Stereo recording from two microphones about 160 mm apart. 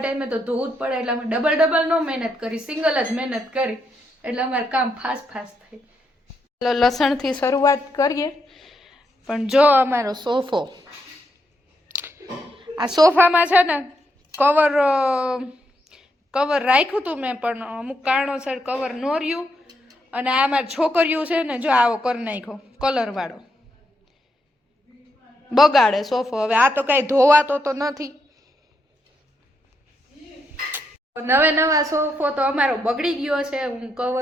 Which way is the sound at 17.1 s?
10° right (ahead or behind).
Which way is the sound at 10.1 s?
30° right (ahead or behind).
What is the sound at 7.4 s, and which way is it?
A woman's voice, 20° left (ahead or behind).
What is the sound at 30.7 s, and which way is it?
A woman's voice, 15° right (ahead or behind).